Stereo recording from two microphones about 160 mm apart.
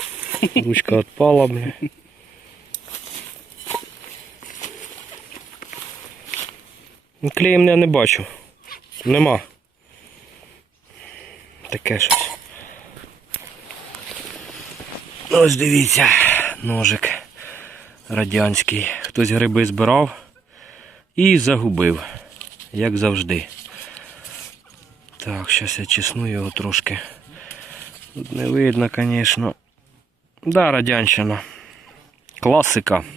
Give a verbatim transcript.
Ручка отпала, бля. Клеєм я не бачу. Нема. Таке щось. Ось дивіться, ножик радянський. Хтось гриби збирав і загубив, як завжди. Так, зараз я чесну його трошки. Тут не видно, звісно. Да, радянщина. Класика.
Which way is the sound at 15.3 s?
Centre (ahead or behind).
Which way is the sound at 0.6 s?
10° left (ahead or behind).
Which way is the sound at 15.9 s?
Centre (ahead or behind).